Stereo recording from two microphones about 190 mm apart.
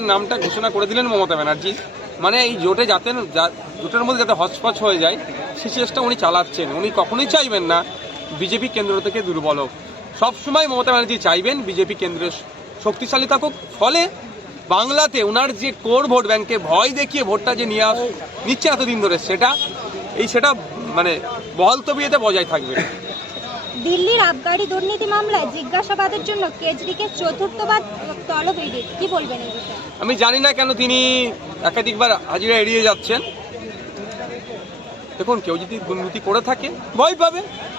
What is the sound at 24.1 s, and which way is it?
A woman's voice, 20° right (ahead or behind).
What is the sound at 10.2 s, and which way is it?
A man's voice, 5° right (ahead or behind).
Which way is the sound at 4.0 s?
5° right (ahead or behind).